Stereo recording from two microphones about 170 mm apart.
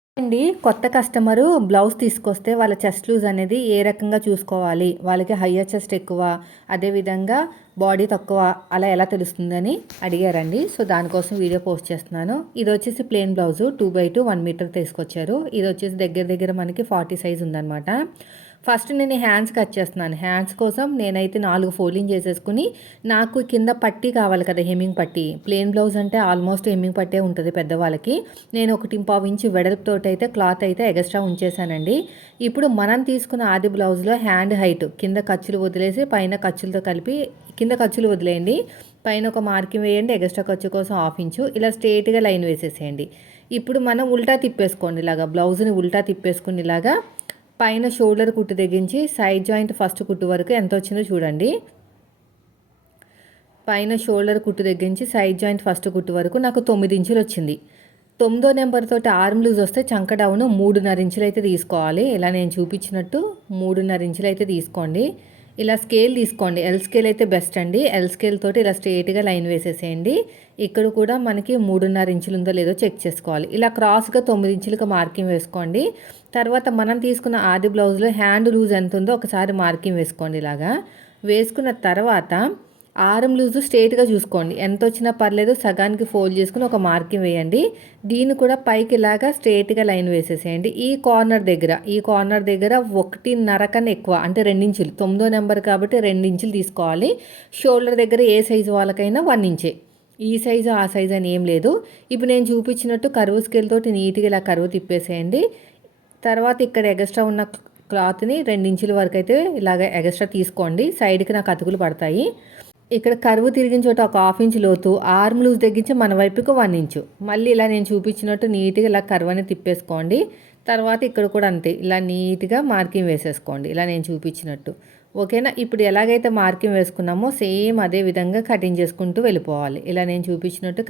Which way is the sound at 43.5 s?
40° right (ahead or behind).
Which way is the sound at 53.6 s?
40° right (ahead or behind).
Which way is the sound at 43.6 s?
40° right (ahead or behind).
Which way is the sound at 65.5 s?
40° right (ahead or behind).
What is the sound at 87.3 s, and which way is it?
Speech, 40° right (ahead or behind).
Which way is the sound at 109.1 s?
40° right (ahead or behind).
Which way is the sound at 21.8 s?
45° right (ahead or behind).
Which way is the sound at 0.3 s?
35° right (ahead or behind).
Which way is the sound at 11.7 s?
45° right (ahead or behind).